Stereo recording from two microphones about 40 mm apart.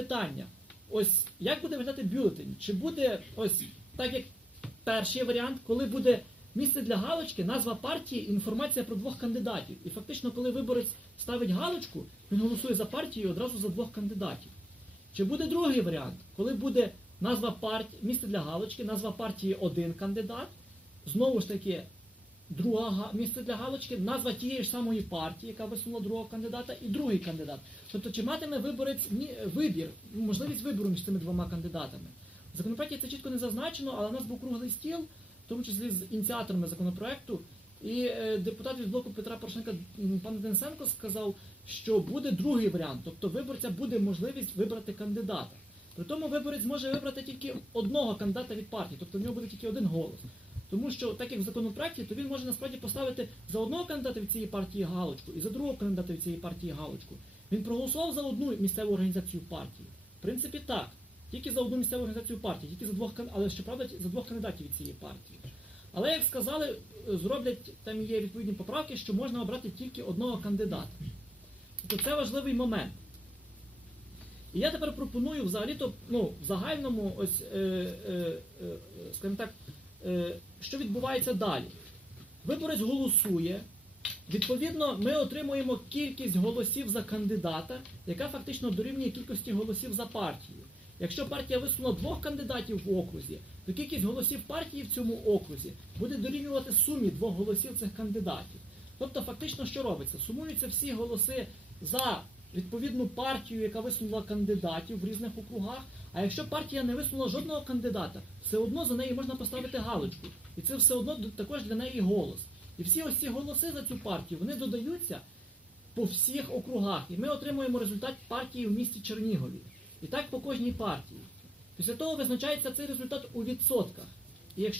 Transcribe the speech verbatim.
Питання. Ось, як буде виглядати бюлетень? Чи буде, ось, так як перший варіант, коли буде місце для галочки, назва партії, інформація про двох кандидатів. І фактично, коли виборець ставить галочку, він голосує за партію і одразу за двох кандидатів. Чи буде другий варіант, коли буде назва партії, місце для галочки, назва партії один кандидат, знову ж таки, друге місце для галочки, назва тієї ж самої партії, яка висунула другого кандидата, і другий кандидат. Тобто, чи матиме виборець вибір, можливість вибору між цими двома кандидатами? В законопроекті це чітко не зазначено, але у нас був круглий стіл, в тому числі з ініціаторами законопроекту, і депутат від блоку Петра Порошенка, пан Денисенко, сказав, що буде другий варіант, тобто виборця буде можливість вибрати кандидата. При тому виборець може вибрати тільки одного кандидата від партії, тобто в нього буде тільки один голос. Тому що, так як в законопроекті, то він може насправді поставити за одного кандидата від цієї партії галочку і за другого кандидата від цієї партії галочку. Він проголосував за одну місцеву організацію партії. В принципі, так. Тільки за одну місцеву організацію партії, тільки за двох, але, щоправда, за двох кандидатів від цієї партії. Але, як сказали, зроблять, там є відповідні поправки, що можна обрати тільки одного кандидата. Тобто це важливий момент. І я тепер пропоную взагалі-то, ну, в загальному, ось, е, е, е, скажімо так, е, що відбувається далі. Виборець голосує, відповідно, ми отримуємо кількість голосів за кандидата, яка фактично дорівнює кількості голосів за партію. Якщо партія висунула двох кандидатів в окрузі, то кількість голосів партії в цьому окрузі буде дорівнювати сумі двох голосів цих кандидатів. Тобто, фактично, що робиться? Сумуються всі голоси за відповідну партію, яка висунула кандидатів в різних округах, а якщо партія не висунула жодного кандидата, все одно за неї можна поставити галочку. І це все одно також для неї голос. І всі ось ці голоси за цю партію, вони додаються по всіх округах. І ми отримуємо результат партії в місті Чернігові. І так по кожній партії. Після того визначається цей результат у відсотках. І якщо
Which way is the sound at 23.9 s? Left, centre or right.
Centre.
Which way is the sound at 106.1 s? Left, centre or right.
Centre.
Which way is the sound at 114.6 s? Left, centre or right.
Centre.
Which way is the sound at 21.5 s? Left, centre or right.
Centre.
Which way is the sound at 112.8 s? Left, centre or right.
Right.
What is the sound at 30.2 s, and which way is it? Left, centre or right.
Speech, right.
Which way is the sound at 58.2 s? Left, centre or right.
Centre.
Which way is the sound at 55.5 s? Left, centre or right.
Centre.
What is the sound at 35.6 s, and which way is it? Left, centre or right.
Speech, right.